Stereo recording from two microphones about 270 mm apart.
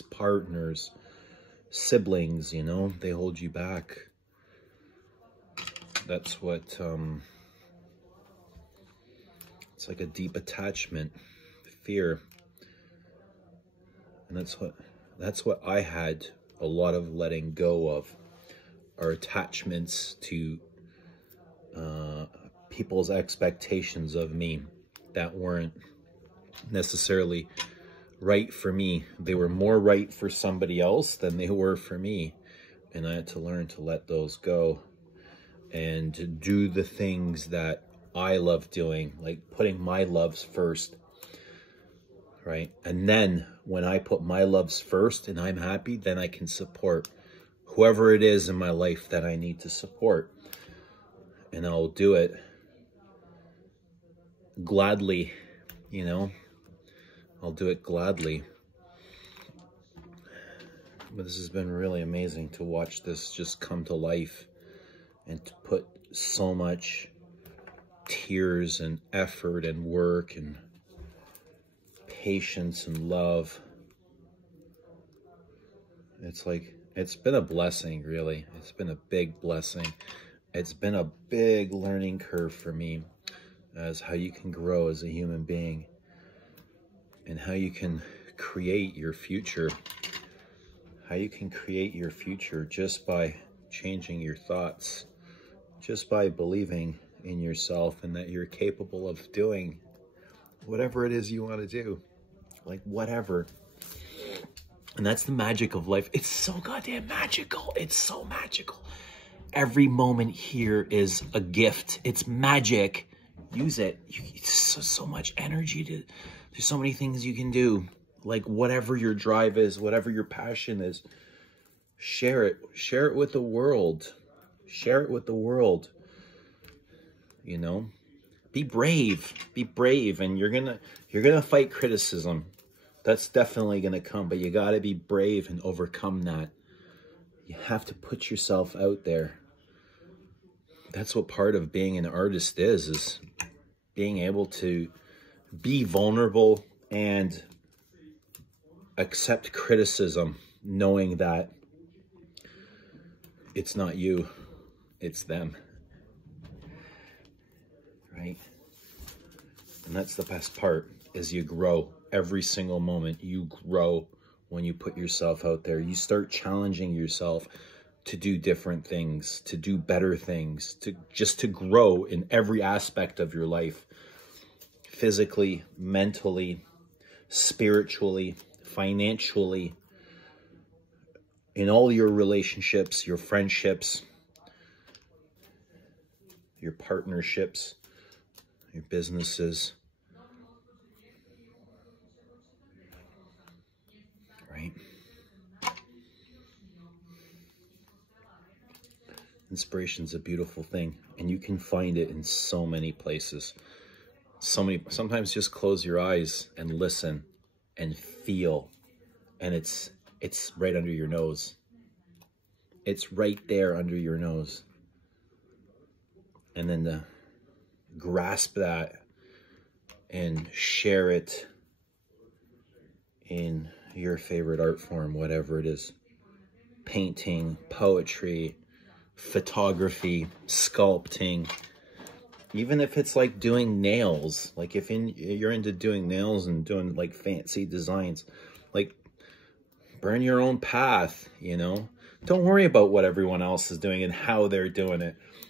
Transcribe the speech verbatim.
partners, siblings, you know, they hold you back. That's what, um, it's like a deep attachment, fear. And that's what, that's what I had a lot of letting go of, are attachments to uh, people's expectations of me that weren't necessarily right for me. They were more right for somebody else than they were for me. And I had to learn to let those go and to do the things that I love doing, like putting my loves first, right? And then when I put my loves first and I'm happy, then I can support whoever it is in my life that I need to support. And I'll do it gladly, you know? I'll do it gladly. But this has been really amazing to watch this just come to life and to put so much tears and effort and work and patience and love. It's like, it's been a blessing, really. It's been a big blessing. It's been a big learning curve for me as how you can grow as a human being and how you can create your future. How you can create your future just by changing your thoughts, just by believing in yourself and that you're capable of doing whatever it is you want to do. Like whatever. And that's the magic of life. It's so goddamn magical. It's so magical. Every moment here is a gift. It's magic. Use it. You, it's so, so much energy to, there's so many things you can do. Like whatever your drive is, whatever your passion is, share it. Share it with the world. Share it with the world. You know, be brave. Be brave, and you're gonna you're gonna fight criticism. That's definitely gonna come, but you gotta be brave and overcome that. You have to put yourself out there. That's what part of being an artist is, is being able to be vulnerable and accept criticism, knowing that it's not you, it's them, right? And that's the best part, is you grow every single moment. You grow when you put yourself out there. You start challenging yourself to do different things, to do better things, to just to grow in every aspect of your life, physically, mentally, spiritually, financially, in all your relationships, your friendships, your partnerships, your businesses, right? Inspiration's a beautiful thing, and you can find it in so many places. So many, sometimes just close your eyes and listen and feel, and it's it's right under your nose. It's right there under your nose. And then to grasp that and share it in your favorite art form, whatever it is. Painting, poetry, photography, sculpting. Even if it's like doing nails, like if in, you're into doing nails and doing like fancy designs, like burn your own path, you know? Don't worry about what everyone else is doing and how they're doing it.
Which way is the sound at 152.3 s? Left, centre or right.
Centre.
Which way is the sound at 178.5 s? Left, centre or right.
Centre.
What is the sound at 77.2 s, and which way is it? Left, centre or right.
Speech, centre.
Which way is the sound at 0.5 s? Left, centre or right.
Centre.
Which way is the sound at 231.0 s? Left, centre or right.
Right.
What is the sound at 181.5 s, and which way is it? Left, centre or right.
Speech, right.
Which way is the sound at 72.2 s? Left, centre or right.
Centre.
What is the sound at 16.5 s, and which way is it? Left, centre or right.
A man's voice, centre.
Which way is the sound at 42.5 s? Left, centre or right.
Centre.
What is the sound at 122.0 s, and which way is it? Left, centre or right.
Speech, centre.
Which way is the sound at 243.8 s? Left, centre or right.
Centre.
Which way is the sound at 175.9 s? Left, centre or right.
Centre.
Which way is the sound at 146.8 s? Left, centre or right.
Right.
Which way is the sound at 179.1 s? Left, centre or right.
Centre.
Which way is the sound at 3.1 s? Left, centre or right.
Centre.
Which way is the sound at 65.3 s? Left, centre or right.
Centre.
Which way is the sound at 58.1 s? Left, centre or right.
Centre.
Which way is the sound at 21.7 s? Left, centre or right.
Centre.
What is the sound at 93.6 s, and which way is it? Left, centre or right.
Speech, centre.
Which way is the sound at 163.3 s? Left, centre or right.
Centre.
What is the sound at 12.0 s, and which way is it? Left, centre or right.
Speech, centre.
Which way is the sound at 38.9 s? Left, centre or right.
Right.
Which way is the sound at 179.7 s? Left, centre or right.
Centre.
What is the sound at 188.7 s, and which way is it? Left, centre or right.
Speech, centre.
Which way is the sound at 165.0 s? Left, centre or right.
Centre.